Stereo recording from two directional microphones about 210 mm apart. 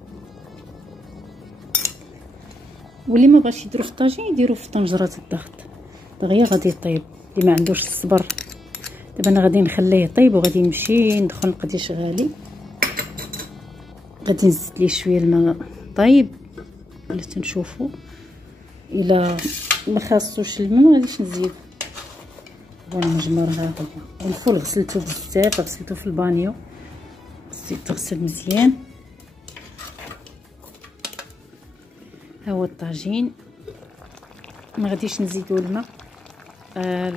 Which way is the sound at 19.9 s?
15° right (ahead or behind).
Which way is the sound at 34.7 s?
Centre (ahead or behind).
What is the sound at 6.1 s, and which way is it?
Speech, 25° right (ahead or behind).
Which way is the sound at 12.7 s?
45° right (ahead or behind).